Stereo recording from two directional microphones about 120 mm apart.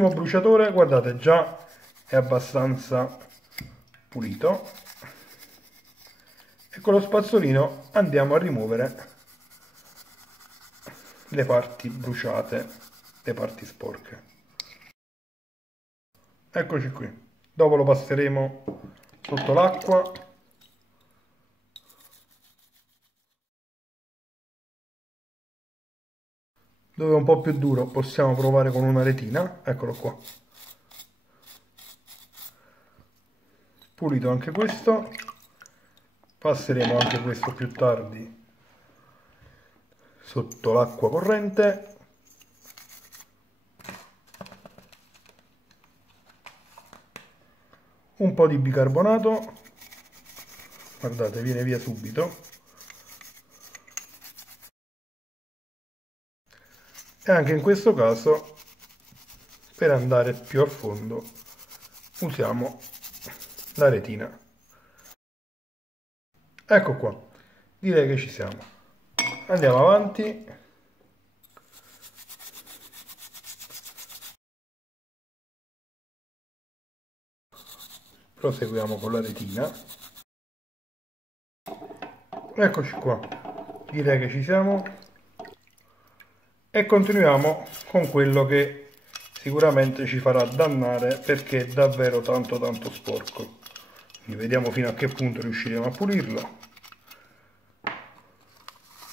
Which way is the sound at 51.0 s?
15° left (ahead or behind).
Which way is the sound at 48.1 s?
15° left (ahead or behind).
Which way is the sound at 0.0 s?
5° left (ahead or behind).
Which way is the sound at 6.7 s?
10° left (ahead or behind).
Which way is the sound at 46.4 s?
65° left (ahead or behind).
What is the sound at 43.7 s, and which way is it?
Coin, 65° left (ahead or behind).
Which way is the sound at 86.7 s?
15° left (ahead or behind).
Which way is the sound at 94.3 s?
5° left (ahead or behind).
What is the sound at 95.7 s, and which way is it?
Speech, 10° left (ahead or behind).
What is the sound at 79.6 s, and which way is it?
Sanding, 25° left (ahead or behind).